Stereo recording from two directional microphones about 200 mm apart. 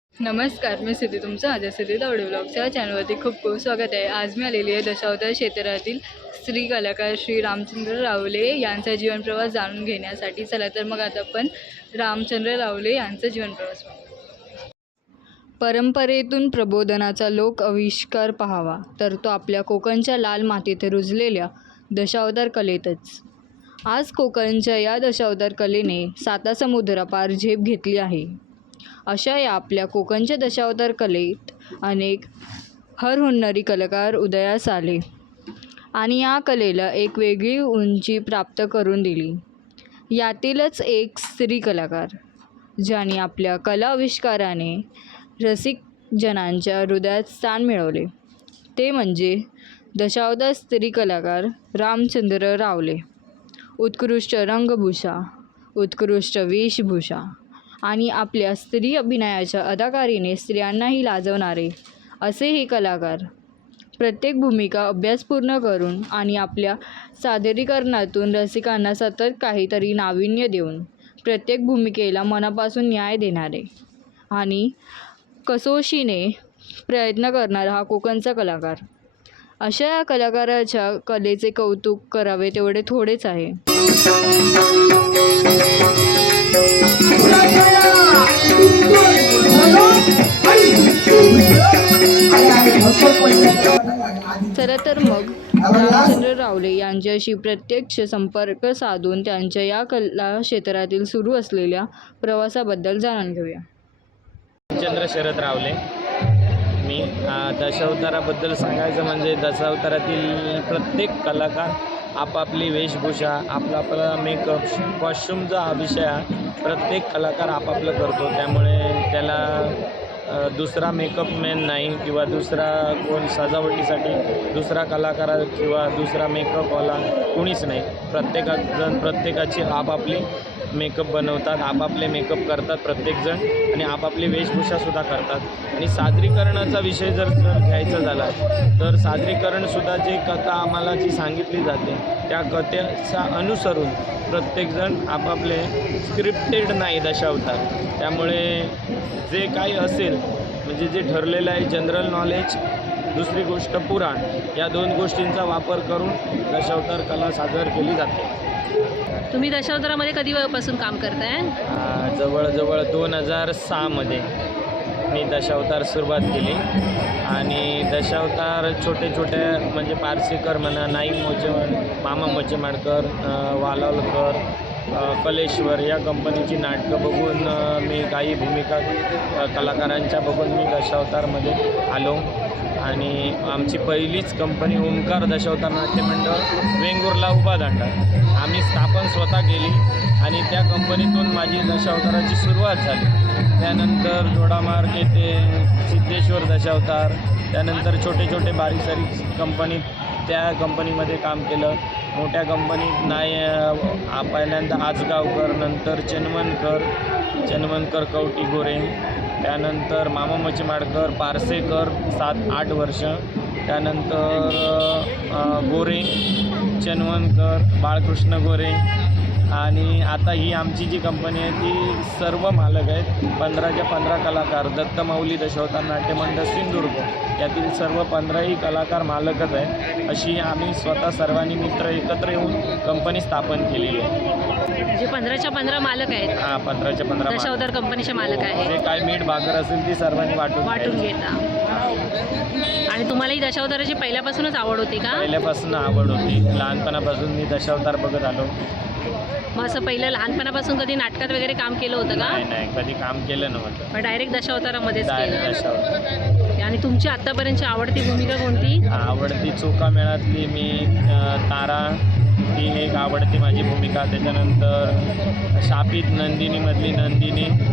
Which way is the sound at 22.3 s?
45° left (ahead or behind).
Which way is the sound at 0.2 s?
5° right (ahead or behind).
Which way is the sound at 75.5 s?
45° left (ahead or behind).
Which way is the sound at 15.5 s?
40° left (ahead or behind).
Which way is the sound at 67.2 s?
45° left (ahead or behind).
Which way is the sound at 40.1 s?
45° left (ahead or behind).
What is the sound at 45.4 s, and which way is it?
A woman's voice, 45° left (ahead or behind).